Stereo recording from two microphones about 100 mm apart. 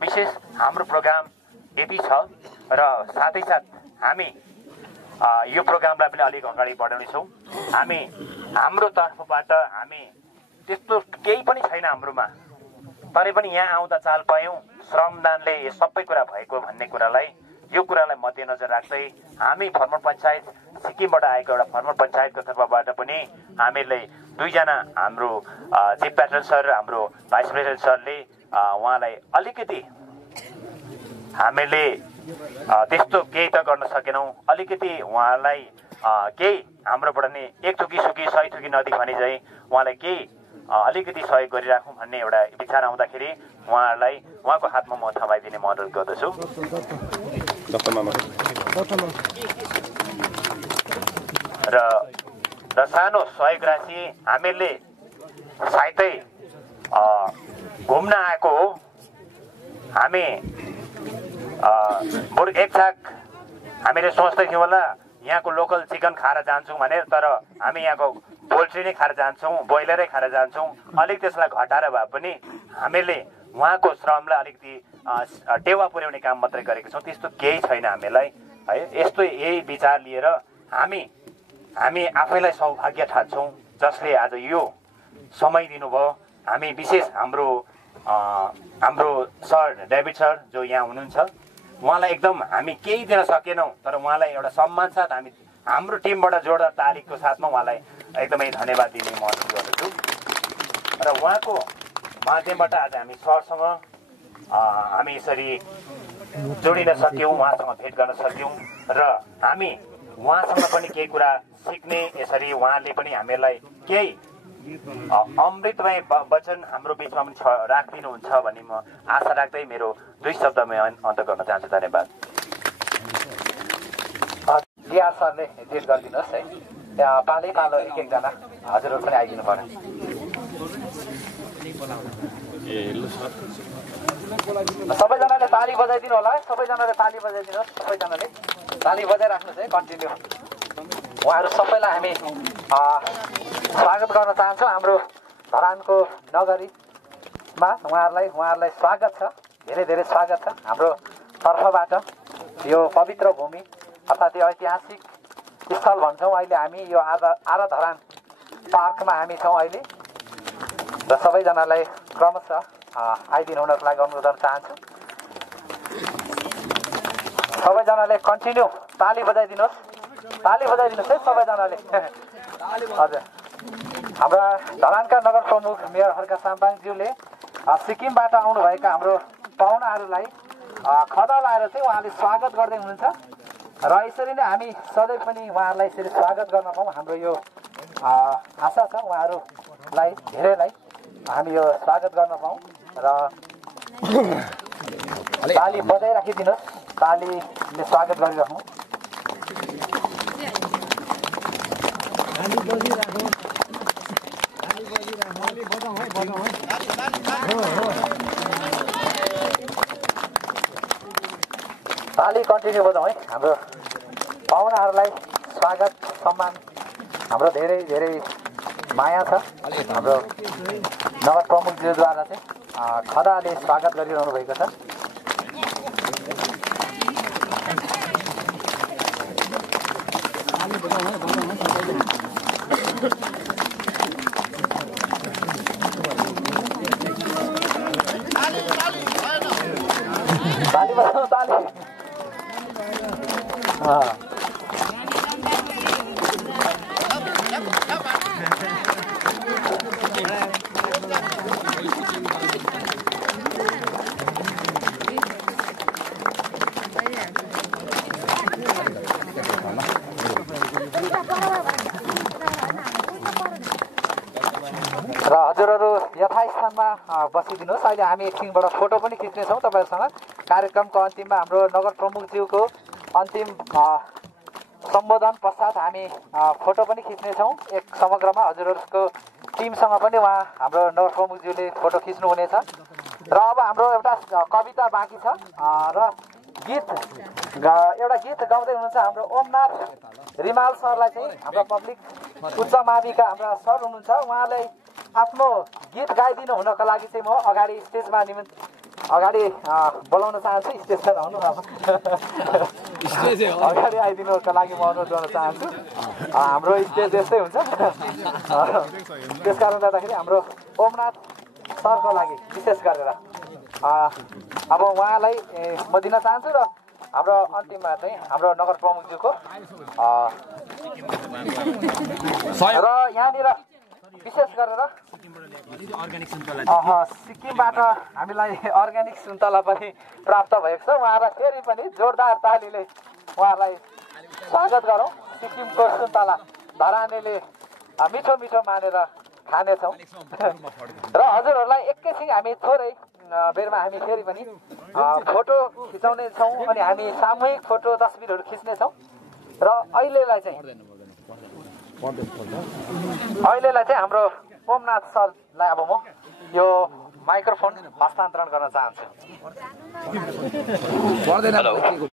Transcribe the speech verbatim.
विशेष हाम्रो प्रोग्राम यति छ र साथै साथ हामी यो प्रोग्रामलाई पनि अलिक अगाडि बढाउनेछौँ। हामी हाम्रो तर्फबाट हामी त्यस्तो केही पनि छैन हाम्रोमा, तरै पनि यहाँ आउँदा चाल पायौँ श्रमदानले यो सबै कुरा भएको भन्ने कुरालाई यो कुरालाई मध्यनजर राख्दै हामी फर्मर पञ्चायत सिक्किमबाट आएको एउटा फर्मर पञ्चायतको तर्फबाट पनि हामीले दुईजना हाम्रो चिफ प्याटर्न सर हाम्रो भाइस प्रेसिडेन्ट सरले उहाँलाई अलिकति हामीले त्यस्तो केही त गर्न सकेनौँ, अलिकति उहाँलाई केही हाम्रोबाट नि एक थुकी सुकी सय थुकी नदी भने चाहिँ उहाँलाई केही अलिकति सहयोग गरिराखौँ भन्ने एउटा विचार आउँदाखेरि उहाँहरूलाई उहाँको हातमा म थमाइदिने म अनुरोध गर्दछु। र र सानो सहयोग राशि हामीहरूले सायदै घुम्न आएको हो, हामी बरु एक छाक हामीले सोच्दै थियौँ होला यहाँको लोकल चिकन खाएर जान्छौँ भनेर, तर हामी यहाँको पोल्ट्री नै खाएर जान्छौँ, ब्रोइलरै खाएर जान्छौँ। अलिक त्यसलाई घटाएर भए पनि हामीले उहाँको श्रमलाई अलिकति टेवा पुर्याउने काम मात्रै गरेको छौँ, त्यस्तो केही छैन हामीलाई है। यस्तो यही विचार लिएर हामी हामी आफैलाई सौभाग्य ठान्छौँ जसले आज यो समय दिनुभयो। हामी विशेष हाम्रो हाम्रो सर डेभिड सर जो यहाँ हुनुहुन्छ उहाँलाई एकदम हामी केही दिन सकेनौँ, तर उहाँलाई एउटा सम्मान साथ हामी हाम्रो टिमबाट जोडा तालिकको साथमा उहाँलाई एकदमै धन्यवाद दिने म अनुरोध गर्दछु। र उहाँको माध्यमबाट आज हामी सरसँग हामी यसरी जोडिन सक्यौँ, उहाँसँग भेट गर्न सक्यौँ र हामी उहाँसँग पनि केही कुरा सिक्ने, यसरी उहाँले पनि हामीलाई केही अमृतमय वचन हाम्रो बिचमा पनि राखिदिनुहुन्छ भन्ने म आशा राख्दै मेरो दुई शब्दमा अन्त गर्न चाहन्छु। धन्यवाद। बिहार सरले डेट गरिदिनुहोस् है, त्यहाँ पालै पालो एक एकजना हजुरहरू पनि आइदिनु पर्यो। सबैजनाले ताली बजाइदिनु होला, सबैजनाले ताली बजाइदिनुहोस्, सबैजनाले ताली बजाइराख्नुहोस् है कन्टिन्यू। उहाँहरू सबैलाई हामी स्वागत गर्न चाहन्छौँ हाम्रो धरानको नगरीमा। उहाँहरूलाई उहाँहरूलाई स्वागत छ, धेरै धेरै स्वागत छ हाम्रो तर्फबाट। यो पवित्र भूमि अर्थात् यो ऐतिहासिक स्थल भन्छौँ अहिले हामी, यो आधा आधा धरान पार्कमा हामी छौँ अहिले। र सबैजनालाई क्रमशः आइदिनु हुनको लागि अनुरोध गर्न चाहन्छु। सबैजनाले कन्टिन्यू ताली बजाइदिनुहोस्, ताली बजाइदिनुहोस् है सबैजनाले। हजुर, हाम्रा धरानका नगर प्रमुख मेयर हर्का साम्पाङज्यूले सिक्किमबाट आउनुभएका हाम्रो पाहुनाहरूलाई खदा लाएर चाहिँ उहाँले स्वागत गर्दै हुनुहुन्छ र यसरी नै हामी सधैँ पनि उहाँहरूलाई यसरी स्वागत गर्न पाऊँ हाम्रो यो आशा छ। उहाँहरूलाई धेरैलाई हामी यो स्वागत गर्न पाऊँ र ताली बजाइराखिदिनुहोस्, तालीले स्वागत गरिराख्नु। हामी बजिराखौँ हामी बजिराखौँ अलि बजाउँ है बजाउँ है हो हो अलि कन्टिन्यू बजाउँ है हाम्रो पाहुनाहरूलाई स्वागत सम्मान हाम्रो धेरै धेरै माया छ हाम्रो नगर प्रमुखज्यूद्वारा चाहिँ खदाले स्वागत गरिरहनु भएको छ ताली बजाउँ ताली र हजुरहरू यथास्थानमा बसिदिनुहोस्। अहिले हामी एकछिनबाट फोटो पनि खिच्नेछौँ तपाईँहरूसँग। कार्यक्रमको अन्तिममा हाम्रो नगर प्रमुखज्यूको अन्तिम सम्बोधन पश्चात हामी फोटो पनि खिच्नेछौँ एक समग्रमा। हजुरहरूको टिमसँग पनि उहाँ हाम्रो नगर प्रमुखज्यूले फोटो खिच्नुहुनेछ। र अब हाम्रो एउटा कविता बाँकी छ र गीत एउटा गीत गाउँदै हुनुहुन्छ हाम्रो ओमनाथ रिमाल सरलाई चाहिँ हाम्रो पब्लिक उच्च माविका हाम्रा सर हुनुहुन्छ। उहाँलाई आफ्नो गीत गाइदिनु हुनको लागि चाहिँ म अगाडि स्टेजमा निमित्त अगाडि बोलाउन चाहन्छु। स्टेजमा आउनु अगाडि आइदिनुको लागि म अनुरोध गर्न चाहन्छु। हाम्रो स्टेज यस्तै हुन्छ, त्यस कारणले गर्दाखेरि हाम्रो ओमनाथ सरको लागि विशेष गरेर अब उहाँलाई म दिन चाहन्छु। र हाम्रो अन्तिममा चाहिँ हाम्रो नगर प्रमुखज्यूको र यहाँनिर विशेष गरेर सिक्किमबाट हामीलाई अर्ग्यानिक सुन्तला पनि प्राप्त भएको छ। उहाँलाई फेरि पनि जोरदार तालीले उहाँलाई स्वागत गरौँ। सिक्किमको सुन्तला धरानेले मिठो मिठो मानेर खानेछौँ। र हजुरहरूलाई एकैछिन हामी थोरै बेरमा हामी फेरि पनि फोटो खिचाउने छौँ अनि हामी सामूहिक फोटो तस्बिरहरू खिच्नेछौँ। र अहिलेलाई चाहिँ अहिलेलाई चाहिँ हाम्रो ओमनाथ सरलाई अब म यो माइक्रोफोन हस्तान्तरण गर्न चाहन्छु।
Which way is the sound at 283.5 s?
15° left (ahead or behind).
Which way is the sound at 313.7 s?
25° left (ahead or behind).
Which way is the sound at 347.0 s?
50° left (ahead or behind).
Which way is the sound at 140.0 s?
50° left (ahead or behind).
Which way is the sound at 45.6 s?
10° left (ahead or behind).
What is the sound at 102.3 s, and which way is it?
A man's voice, 50° left (ahead or behind).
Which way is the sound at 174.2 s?
15° left (ahead or behind).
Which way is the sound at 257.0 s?
25° left (ahead or behind).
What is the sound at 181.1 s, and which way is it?
Speech, 5° left (ahead or behind).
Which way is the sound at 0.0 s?
45° left (ahead or behind).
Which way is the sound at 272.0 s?
15° left (ahead or behind).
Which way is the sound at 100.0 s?
55° left (ahead or behind).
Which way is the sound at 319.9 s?
30° left (ahead or behind).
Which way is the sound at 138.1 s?
50° left (ahead or behind).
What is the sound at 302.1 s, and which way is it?
Speech, 50° left (ahead or behind).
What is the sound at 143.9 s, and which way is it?
Speech, 45° left (ahead or behind).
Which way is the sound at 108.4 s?
65° left (ahead or behind).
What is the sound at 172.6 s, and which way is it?
Speech, 35° left (ahead or behind).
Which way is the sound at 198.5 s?
35° left (ahead or behind).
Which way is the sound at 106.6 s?
50° left (ahead or behind).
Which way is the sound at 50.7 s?
50° left (ahead or behind).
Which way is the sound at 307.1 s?
35° left (ahead or behind).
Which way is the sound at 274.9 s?
25° left (ahead or behind).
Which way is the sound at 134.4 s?
15° left (ahead or behind).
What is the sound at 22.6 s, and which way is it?
A man's voice, 35° left (ahead or behind).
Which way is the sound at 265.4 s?
25° left (ahead or behind).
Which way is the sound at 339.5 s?
45° left (ahead or behind).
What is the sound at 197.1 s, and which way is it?
Speech, 5° left (ahead or behind).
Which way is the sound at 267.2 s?
15° left (ahead or behind).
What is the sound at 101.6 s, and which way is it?
Crumpling, 55° left (ahead or behind).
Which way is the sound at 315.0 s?
45° left (ahead or behind).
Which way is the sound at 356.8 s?
50° left (ahead or behind).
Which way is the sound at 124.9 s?
20° left (ahead or behind).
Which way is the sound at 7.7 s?
50° left (ahead or behind).